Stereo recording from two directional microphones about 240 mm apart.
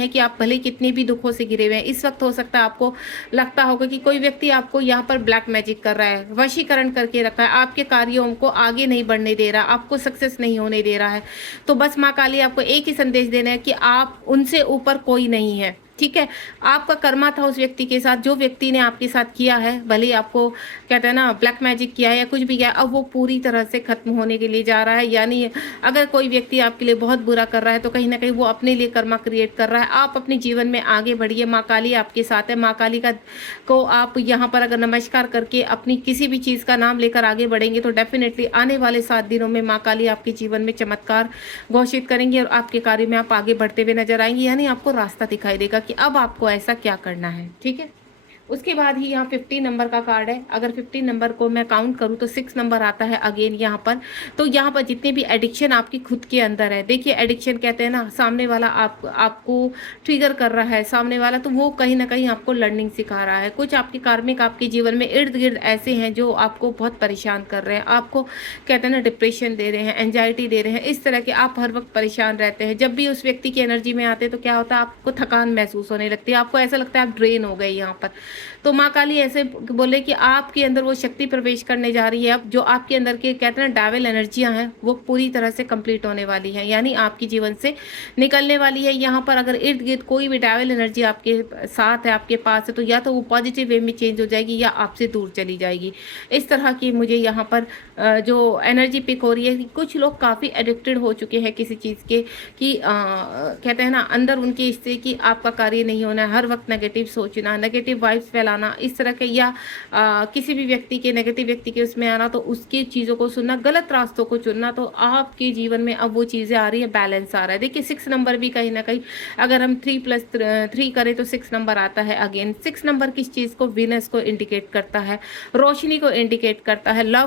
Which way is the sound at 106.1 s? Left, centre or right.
Left.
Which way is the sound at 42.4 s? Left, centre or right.
Left.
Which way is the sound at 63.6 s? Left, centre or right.
Left.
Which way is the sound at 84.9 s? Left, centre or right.
Left.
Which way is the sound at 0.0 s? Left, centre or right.
Left.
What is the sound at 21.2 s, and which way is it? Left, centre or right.
A woman's voice, left.